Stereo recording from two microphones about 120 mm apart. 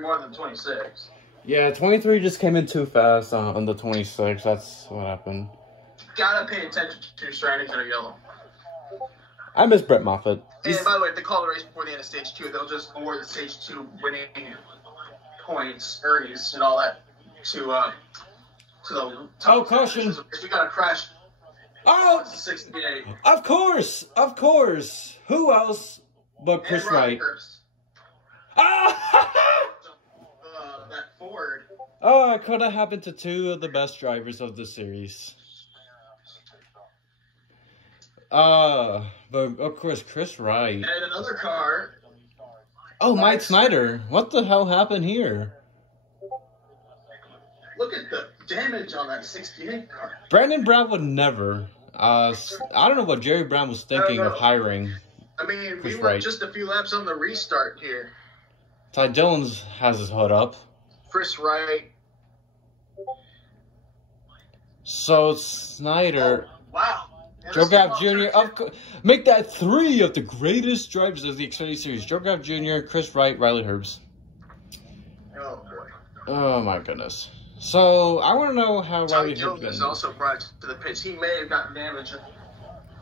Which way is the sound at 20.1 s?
5° right (ahead or behind).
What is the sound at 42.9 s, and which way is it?
Speech, 75° left (ahead or behind).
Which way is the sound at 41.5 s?
5° right (ahead or behind).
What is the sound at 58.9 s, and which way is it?
Speech, 75° left (ahead or behind).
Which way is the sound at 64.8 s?
70° left (ahead or behind).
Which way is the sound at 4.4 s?
85° left.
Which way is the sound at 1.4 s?
90° left.